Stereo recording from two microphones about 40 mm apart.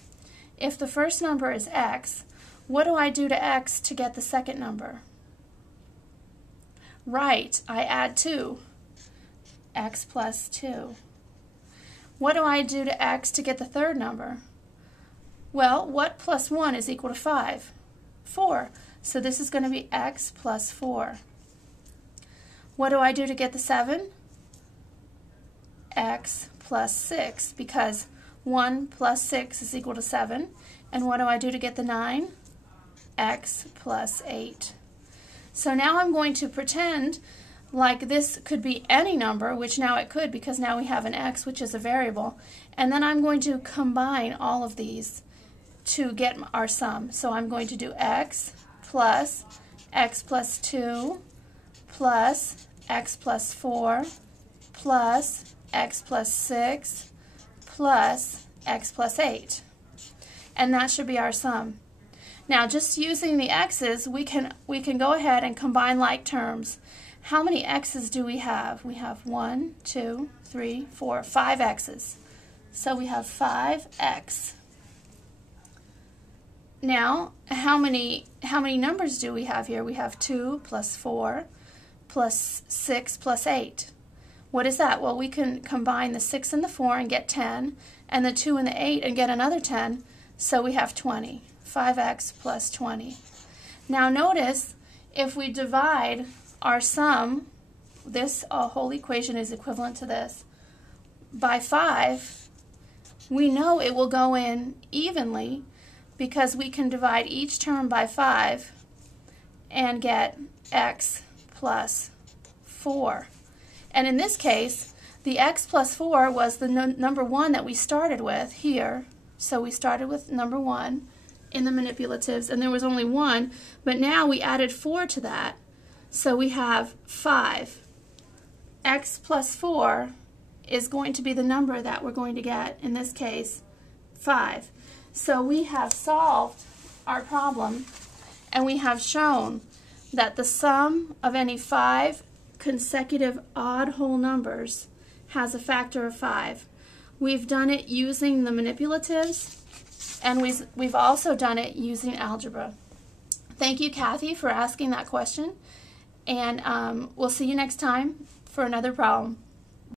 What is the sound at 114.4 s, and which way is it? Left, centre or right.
A woman's voice, right.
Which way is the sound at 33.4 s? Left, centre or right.
Right.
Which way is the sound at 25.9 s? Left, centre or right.
Right.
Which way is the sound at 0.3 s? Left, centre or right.
Right.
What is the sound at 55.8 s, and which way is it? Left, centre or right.
A woman's voice, right.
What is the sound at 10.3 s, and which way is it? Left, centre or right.
A woman's voice, right.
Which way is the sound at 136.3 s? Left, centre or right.
Centre.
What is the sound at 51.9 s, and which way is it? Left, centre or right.
A woman's voice, right.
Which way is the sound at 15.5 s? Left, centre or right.
Right.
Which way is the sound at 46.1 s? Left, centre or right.
Centre.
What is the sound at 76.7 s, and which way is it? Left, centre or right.
A woman's voice, right.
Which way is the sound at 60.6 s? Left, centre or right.
Right.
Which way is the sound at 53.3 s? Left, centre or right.
Right.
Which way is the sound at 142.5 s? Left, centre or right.
Right.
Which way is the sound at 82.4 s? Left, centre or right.
Centre.